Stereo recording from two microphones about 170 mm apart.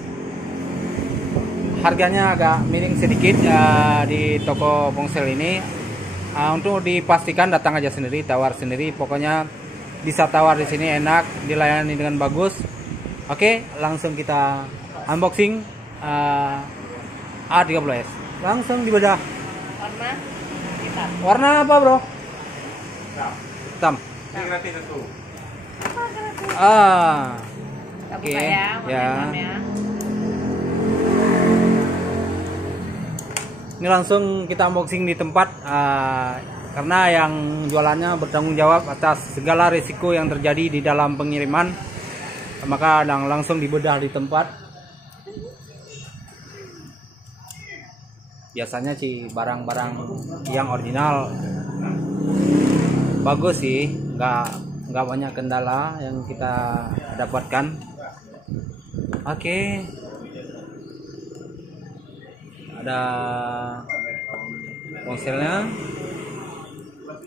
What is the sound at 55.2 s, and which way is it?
Speech, 20° right (ahead or behind).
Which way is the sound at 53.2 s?
10° right (ahead or behind).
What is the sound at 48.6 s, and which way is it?
Speech, 10° right (ahead or behind).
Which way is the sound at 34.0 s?
30° right (ahead or behind).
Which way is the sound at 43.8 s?
25° right (ahead or behind).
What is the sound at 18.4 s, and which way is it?
Speech, 20° right (ahead or behind).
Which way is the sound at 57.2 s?
10° right (ahead or behind).